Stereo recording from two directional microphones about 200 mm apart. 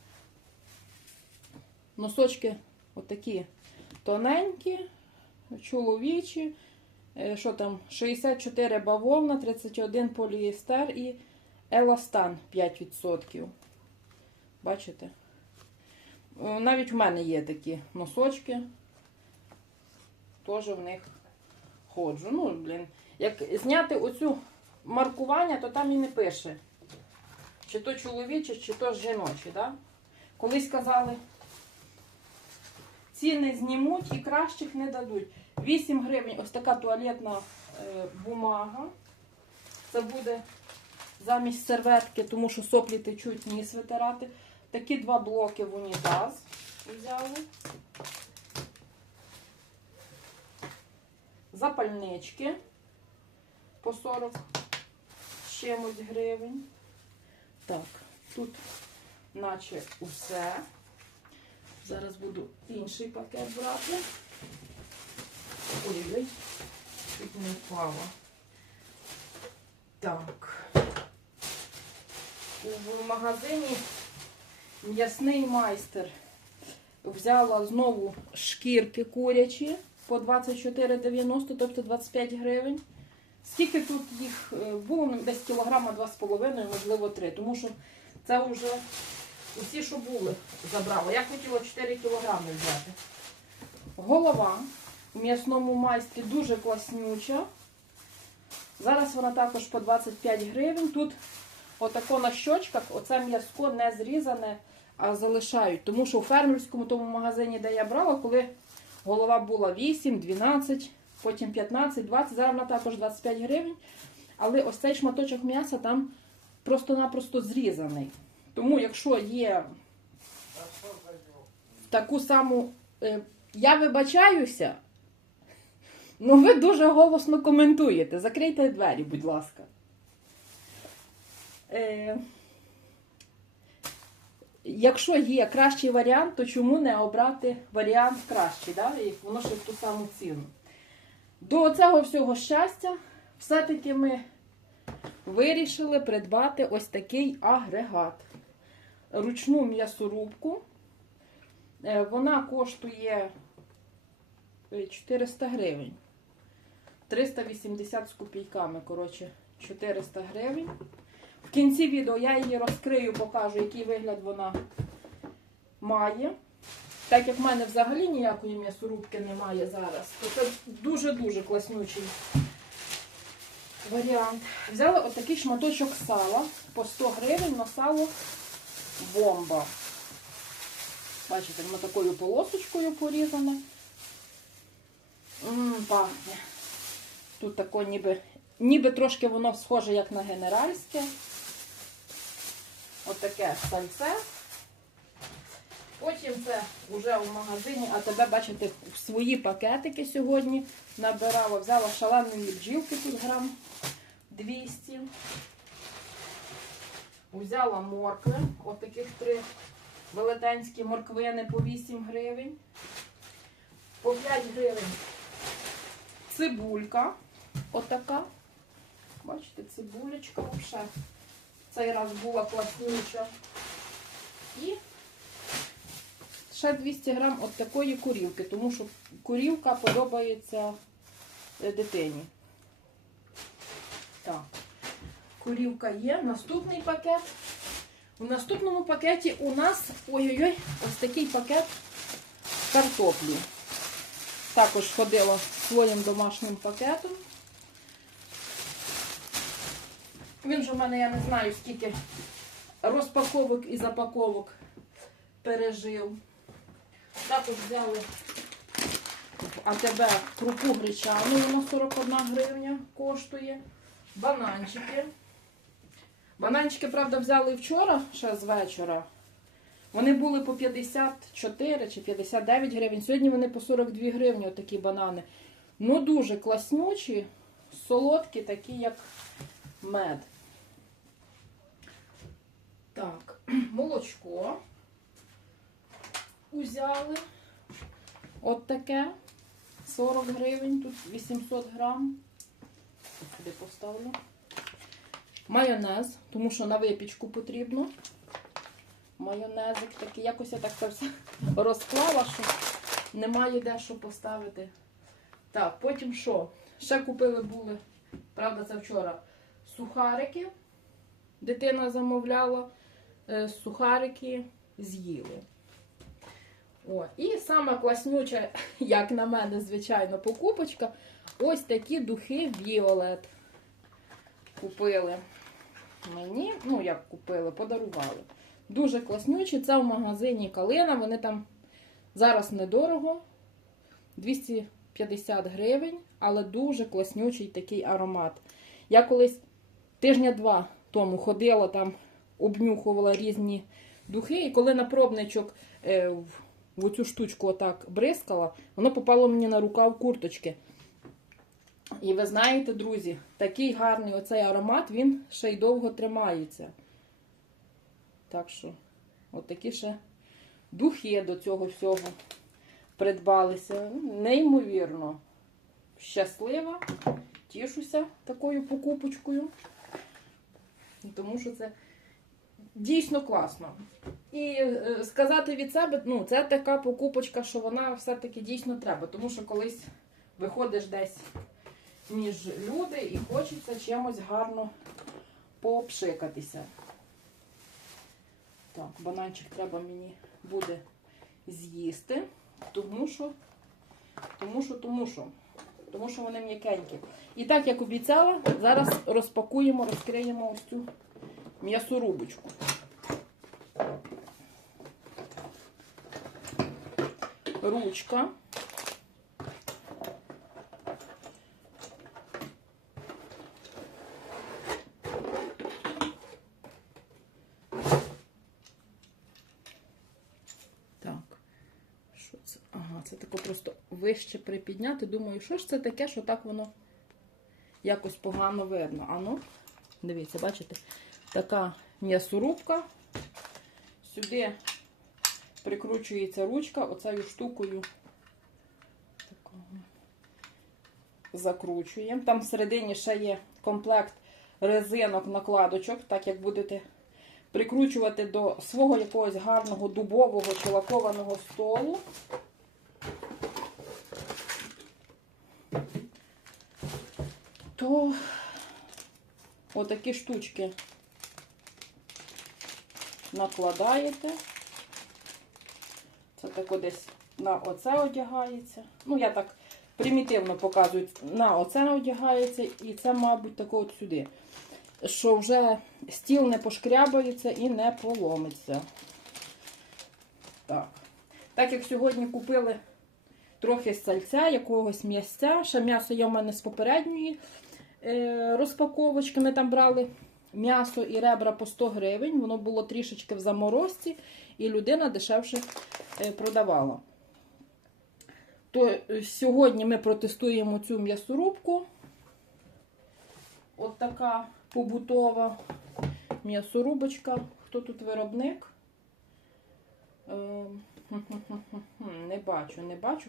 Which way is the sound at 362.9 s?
30° left (ahead or behind).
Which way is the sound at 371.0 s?
50° left (ahead or behind).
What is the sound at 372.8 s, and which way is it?
Speech, 45° left (ahead or behind).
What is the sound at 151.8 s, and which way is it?
A woman's voice, 40° left (ahead or behind).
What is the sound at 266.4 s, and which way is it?
Speech, 55° left (ahead or behind).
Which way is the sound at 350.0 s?
45° left (ahead or behind).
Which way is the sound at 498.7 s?
45° left (ahead or behind).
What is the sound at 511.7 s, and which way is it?
Speech, 40° left (ahead or behind).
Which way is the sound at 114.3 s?
40° left (ahead or behind).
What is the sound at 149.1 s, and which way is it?
A woman's voice, 40° left (ahead or behind).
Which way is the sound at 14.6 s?
40° left (ahead or behind).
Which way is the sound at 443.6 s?
35° left (ahead or behind).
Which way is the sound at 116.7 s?
40° left (ahead or behind).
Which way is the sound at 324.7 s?
45° left (ahead or behind).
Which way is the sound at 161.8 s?
45° left (ahead or behind).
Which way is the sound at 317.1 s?
55° left (ahead or behind).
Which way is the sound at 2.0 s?
40° left (ahead or behind).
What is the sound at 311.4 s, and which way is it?
A woman's voice, 50° left (ahead or behind).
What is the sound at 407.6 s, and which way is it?
Speech, 40° left (ahead or behind).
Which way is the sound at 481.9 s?
45° left (ahead or behind).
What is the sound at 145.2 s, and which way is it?
Speech, 45° left (ahead or behind).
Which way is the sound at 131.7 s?
40° left (ahead or behind).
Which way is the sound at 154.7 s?
40° left (ahead or behind).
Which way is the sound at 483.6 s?
45° left (ahead or behind).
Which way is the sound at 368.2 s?
40° left (ahead or behind).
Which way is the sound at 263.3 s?
50° left (ahead or behind).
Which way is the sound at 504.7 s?
45° left (ahead or behind).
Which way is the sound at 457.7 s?
40° left (ahead or behind).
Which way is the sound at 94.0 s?
40° left (ahead or behind).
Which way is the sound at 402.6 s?
15° left (ahead or behind).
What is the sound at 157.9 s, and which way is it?
A woman's voice, 40° left (ahead or behind).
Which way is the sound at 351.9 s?
45° left (ahead or behind).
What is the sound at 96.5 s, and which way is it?
Speech, 40° left (ahead or behind).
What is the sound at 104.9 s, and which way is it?
Speech, 40° left (ahead or behind).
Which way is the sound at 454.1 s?
15° left (ahead or behind).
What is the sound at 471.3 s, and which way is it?
A woman's voice, 40° left (ahead or behind).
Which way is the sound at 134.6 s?
40° left (ahead or behind).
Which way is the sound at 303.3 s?
55° left (ahead or behind).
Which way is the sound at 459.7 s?
40° left (ahead or behind).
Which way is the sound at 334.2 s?
50° left (ahead or behind).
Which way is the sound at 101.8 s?
25° left (ahead or behind).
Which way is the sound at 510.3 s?
45° left (ahead or behind).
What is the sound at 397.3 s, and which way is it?
Speech, 40° left (ahead or behind).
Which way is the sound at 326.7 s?
40° left (ahead or behind).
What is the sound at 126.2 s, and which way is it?
Speech, 40° left (ahead or behind).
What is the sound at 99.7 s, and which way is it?
Speech, 40° left (ahead or behind).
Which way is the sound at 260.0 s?
40° left (ahead or behind).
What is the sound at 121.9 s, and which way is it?
A woman's voice, 45° left (ahead or behind).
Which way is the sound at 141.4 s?
40° left (ahead or behind).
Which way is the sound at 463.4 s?
35° left (ahead or behind).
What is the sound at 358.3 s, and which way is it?
Speech, 45° left (ahead or behind).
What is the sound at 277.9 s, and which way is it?
Speech, 40° left (ahead or behind).